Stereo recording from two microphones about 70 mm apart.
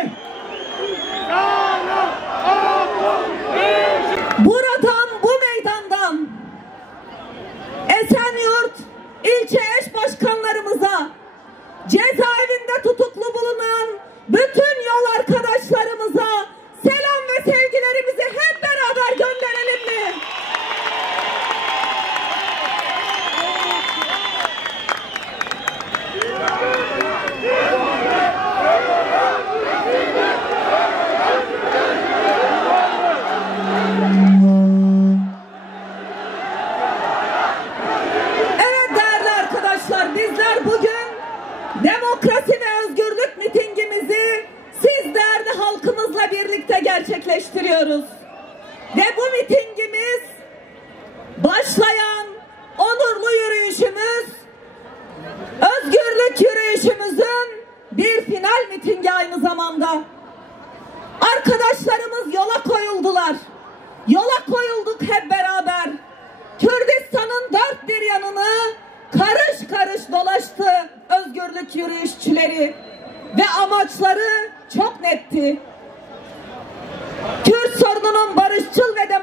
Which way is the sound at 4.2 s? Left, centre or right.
Left.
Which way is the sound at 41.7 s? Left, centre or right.
Left.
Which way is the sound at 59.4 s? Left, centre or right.
Left.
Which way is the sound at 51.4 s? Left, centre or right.
Left.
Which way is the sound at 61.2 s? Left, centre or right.
Left.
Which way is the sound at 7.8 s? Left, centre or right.
Left.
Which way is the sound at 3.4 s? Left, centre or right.
Centre.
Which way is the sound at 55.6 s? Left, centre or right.
Left.